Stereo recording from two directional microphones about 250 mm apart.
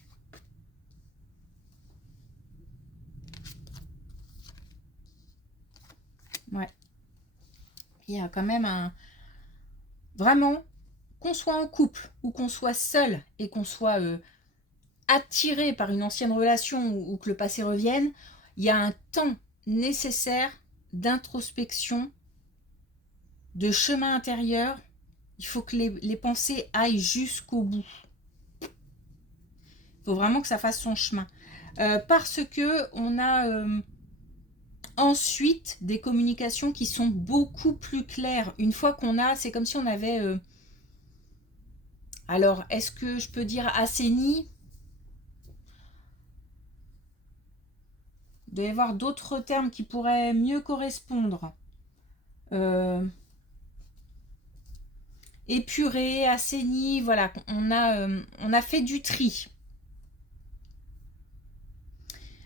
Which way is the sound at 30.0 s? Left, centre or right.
Left.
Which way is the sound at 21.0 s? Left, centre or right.
Left.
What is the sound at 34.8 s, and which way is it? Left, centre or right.
A woman's voice, left.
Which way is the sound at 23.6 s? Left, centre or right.
Left.